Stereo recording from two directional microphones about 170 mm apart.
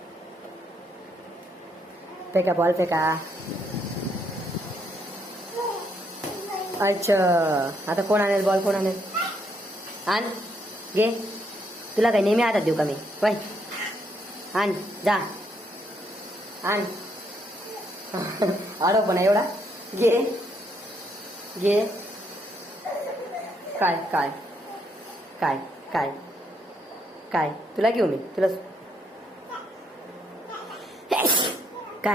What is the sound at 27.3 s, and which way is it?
A woman's voice, centre (ahead or behind).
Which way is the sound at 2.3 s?
15° right (ahead or behind).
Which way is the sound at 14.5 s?
Centre (ahead or behind).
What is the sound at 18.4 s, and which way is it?
A woman's voice, 20° right (ahead or behind).